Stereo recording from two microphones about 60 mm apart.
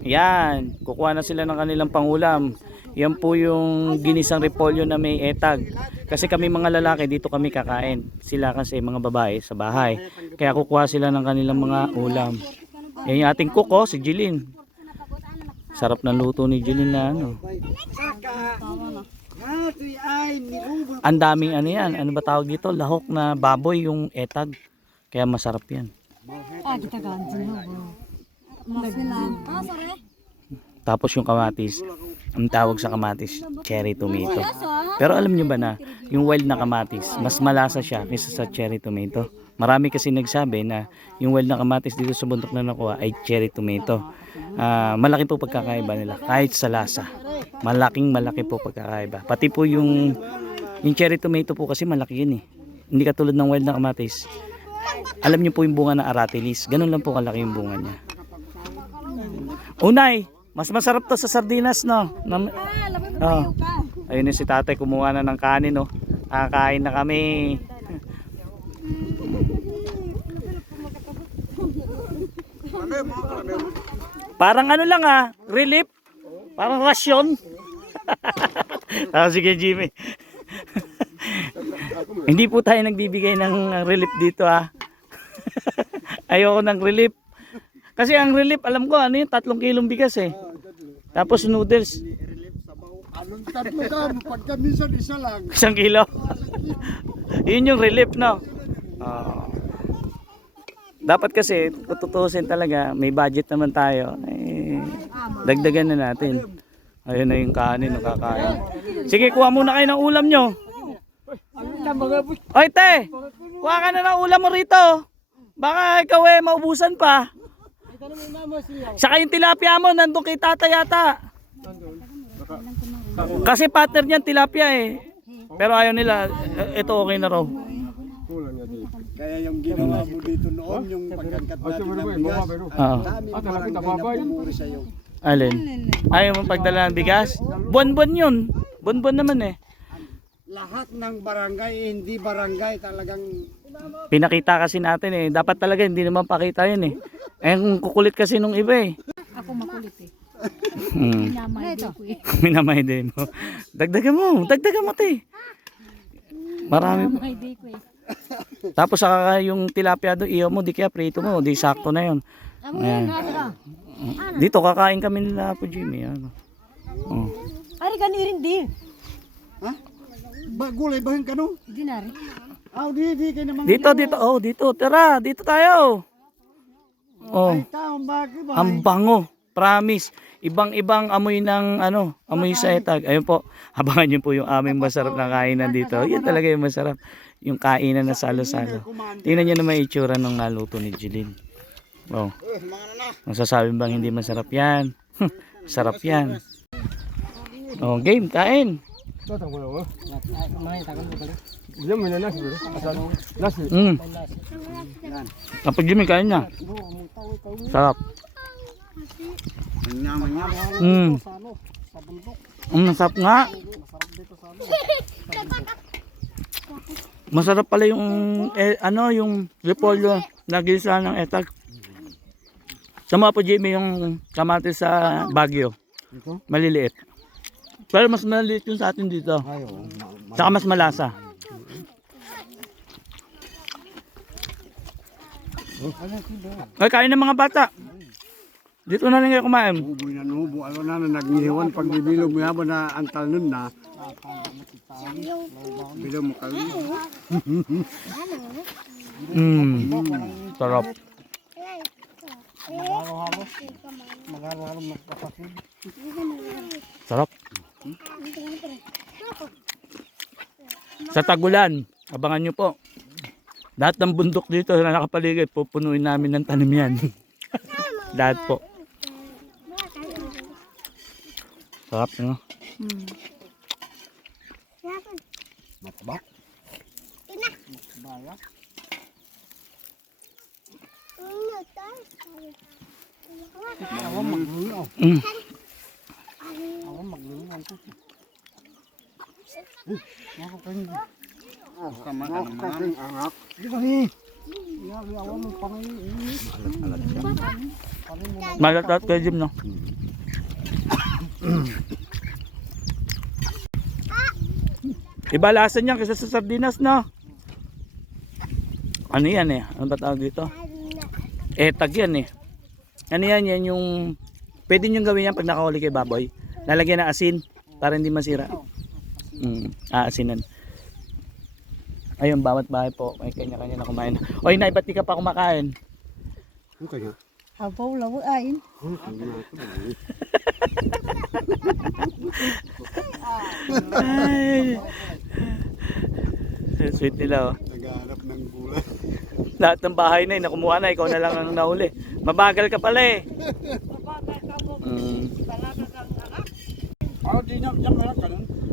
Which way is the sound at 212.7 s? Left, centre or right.
Right.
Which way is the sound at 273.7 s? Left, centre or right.
Centre.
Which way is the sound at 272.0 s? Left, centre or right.
Centre.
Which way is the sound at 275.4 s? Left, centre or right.
Right.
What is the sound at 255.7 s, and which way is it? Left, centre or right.
Speech, right.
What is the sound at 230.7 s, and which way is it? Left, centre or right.
Speech, right.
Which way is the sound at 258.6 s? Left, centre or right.
Right.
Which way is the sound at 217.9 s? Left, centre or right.
Right.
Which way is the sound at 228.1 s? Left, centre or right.
Right.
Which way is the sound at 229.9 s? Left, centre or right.
Right.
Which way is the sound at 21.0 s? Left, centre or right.
Centre.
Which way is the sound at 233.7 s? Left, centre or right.
Centre.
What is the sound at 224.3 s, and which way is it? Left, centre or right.
Speech, right.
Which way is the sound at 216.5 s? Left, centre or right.
Centre.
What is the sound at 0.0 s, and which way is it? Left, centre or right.
Speech, right.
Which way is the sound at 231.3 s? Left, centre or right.
Right.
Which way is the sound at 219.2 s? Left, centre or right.
Right.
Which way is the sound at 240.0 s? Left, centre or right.
Centre.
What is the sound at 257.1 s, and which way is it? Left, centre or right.
Pig, right.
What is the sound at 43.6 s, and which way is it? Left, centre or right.
A man's voice, centre.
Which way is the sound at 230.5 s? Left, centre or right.
Right.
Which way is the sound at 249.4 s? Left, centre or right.
Right.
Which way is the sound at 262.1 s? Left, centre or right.
Right.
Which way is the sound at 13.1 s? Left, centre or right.
Centre.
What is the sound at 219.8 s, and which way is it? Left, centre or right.
Speech, right.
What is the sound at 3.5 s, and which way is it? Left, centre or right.
Speech, right.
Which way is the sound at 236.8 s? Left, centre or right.
Right.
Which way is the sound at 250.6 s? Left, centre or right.
Centre.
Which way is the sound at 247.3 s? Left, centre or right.
Right.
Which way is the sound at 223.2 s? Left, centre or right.
Right.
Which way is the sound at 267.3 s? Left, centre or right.
Right.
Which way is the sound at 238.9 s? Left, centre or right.
Right.